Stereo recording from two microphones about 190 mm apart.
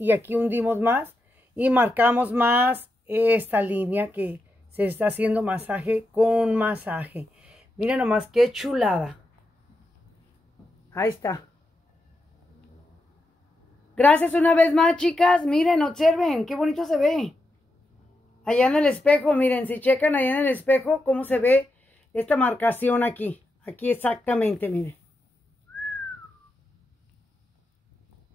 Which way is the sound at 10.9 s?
15° left (ahead or behind).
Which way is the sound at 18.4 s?
5° left (ahead or behind).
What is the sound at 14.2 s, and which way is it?
Speech, 10° left (ahead or behind).